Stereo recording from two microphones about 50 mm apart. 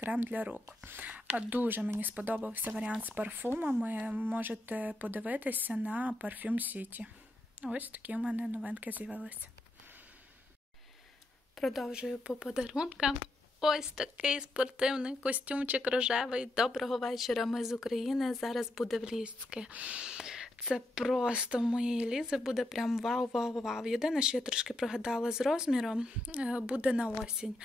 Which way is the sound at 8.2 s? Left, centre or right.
Centre.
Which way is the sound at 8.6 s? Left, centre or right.
Right.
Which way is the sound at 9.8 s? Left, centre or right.
Right.